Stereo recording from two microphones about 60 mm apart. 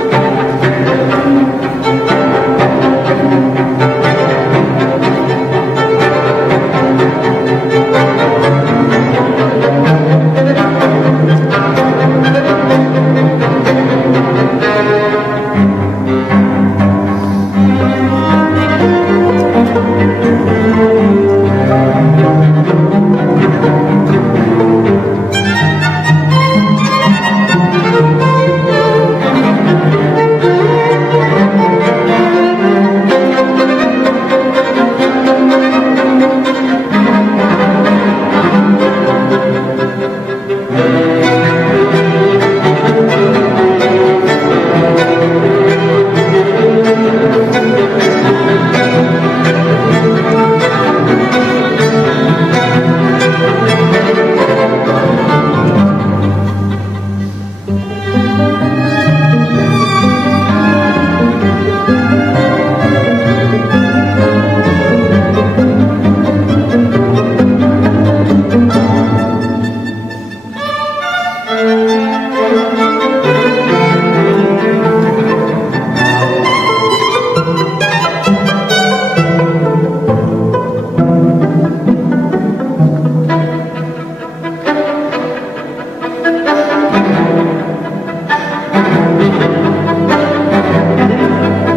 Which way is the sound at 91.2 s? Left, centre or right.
Left.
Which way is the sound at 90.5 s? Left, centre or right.
Centre.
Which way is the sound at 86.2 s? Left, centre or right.
Centre.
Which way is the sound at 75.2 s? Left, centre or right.
Centre.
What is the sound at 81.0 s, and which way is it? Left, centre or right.
Music, centre.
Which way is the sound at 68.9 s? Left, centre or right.
Centre.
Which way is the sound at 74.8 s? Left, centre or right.
Centre.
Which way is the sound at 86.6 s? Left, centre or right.
Centre.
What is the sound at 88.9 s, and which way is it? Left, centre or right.
Cello, centre.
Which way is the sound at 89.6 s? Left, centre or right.
Left.